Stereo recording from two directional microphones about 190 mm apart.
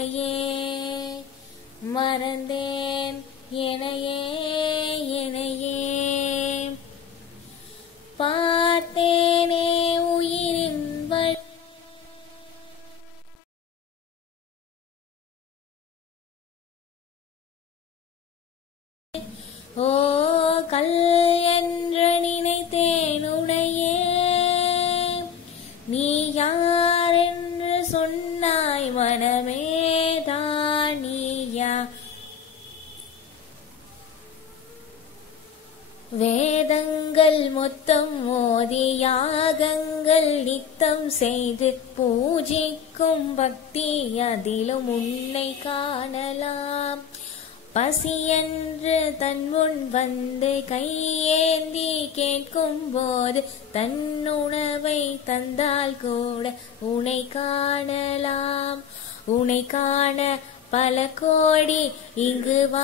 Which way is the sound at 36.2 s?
35° left (ahead or behind).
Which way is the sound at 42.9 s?
35° left (ahead or behind).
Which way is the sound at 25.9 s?
35° left (ahead or behind).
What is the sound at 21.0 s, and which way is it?
Music, 30° left (ahead or behind).